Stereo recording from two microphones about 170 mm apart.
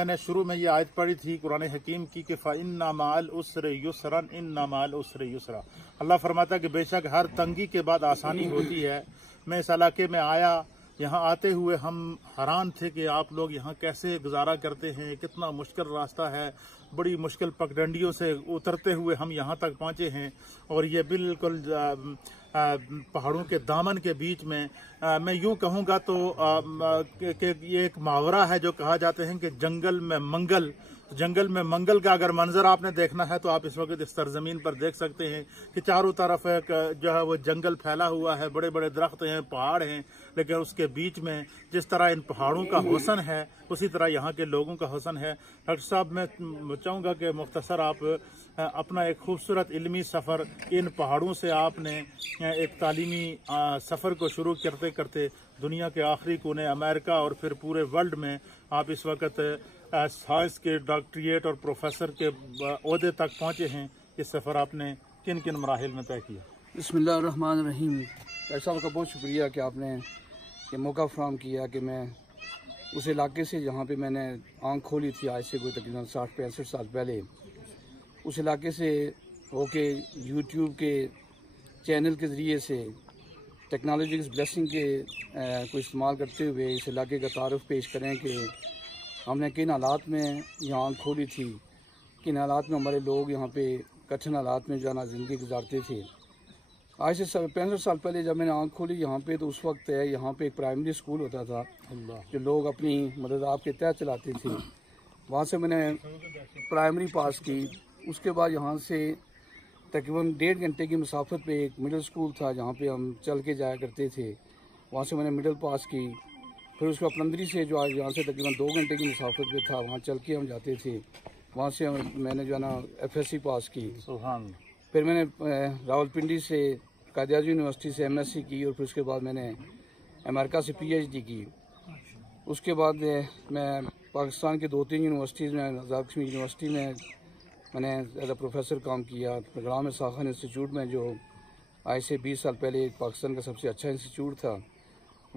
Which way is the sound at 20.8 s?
15° right (ahead or behind).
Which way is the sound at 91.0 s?
Centre (ahead or behind).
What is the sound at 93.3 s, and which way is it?
Speech, centre (ahead or behind).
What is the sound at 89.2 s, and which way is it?
Speech, centre (ahead or behind).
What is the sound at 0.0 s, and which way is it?
Speech, 20° right (ahead or behind).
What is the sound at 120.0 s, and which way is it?
A man's voice, 5° right (ahead or behind).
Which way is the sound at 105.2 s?
Centre (ahead or behind).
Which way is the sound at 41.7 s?
15° right (ahead or behind).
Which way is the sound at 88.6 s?
40° left (ahead or behind).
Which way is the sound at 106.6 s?
10° right (ahead or behind).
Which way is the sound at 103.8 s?
5° right (ahead or behind).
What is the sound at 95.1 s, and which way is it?
Speech, 35° left (ahead or behind).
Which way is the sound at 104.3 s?
25° right (ahead or behind).